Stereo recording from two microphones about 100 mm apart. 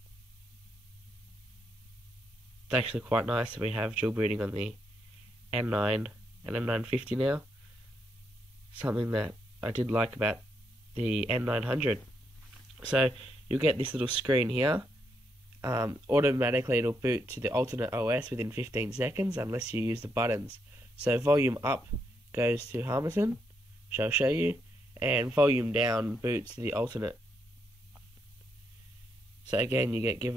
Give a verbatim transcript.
It's actually quite nice that we have dual breeding on the M nine and M nine fifty now. Something that I did like about the M nine hundred. So you'll get this little screen here. Um, automatically it'll boot to the alternate O S within fifteen seconds unless you use the buttons. So volume up goes to Harmattan, which I'll show you, and volume down boots to the alternate. So again, you get given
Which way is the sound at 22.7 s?
25° right (ahead or behind).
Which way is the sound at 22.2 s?
25° right (ahead or behind).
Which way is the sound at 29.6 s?
25° right (ahead or behind).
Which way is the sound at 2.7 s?
10° right (ahead or behind).